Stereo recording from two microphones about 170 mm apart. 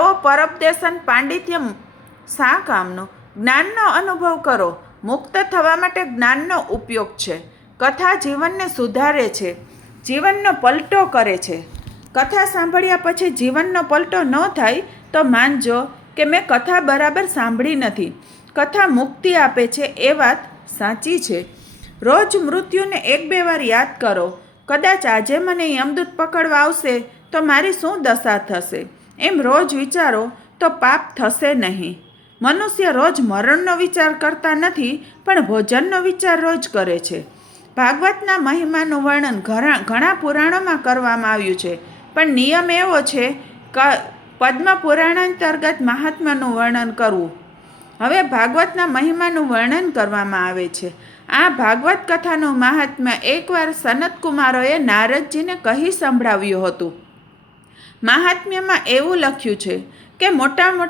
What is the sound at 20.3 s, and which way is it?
A woman's voice, 10° left (ahead or behind).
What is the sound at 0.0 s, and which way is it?
A woman's voice, 5° left (ahead or behind).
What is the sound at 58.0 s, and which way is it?
A woman's voice, 5° left (ahead or behind).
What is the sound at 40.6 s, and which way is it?
A woman's voice, 5° left (ahead or behind).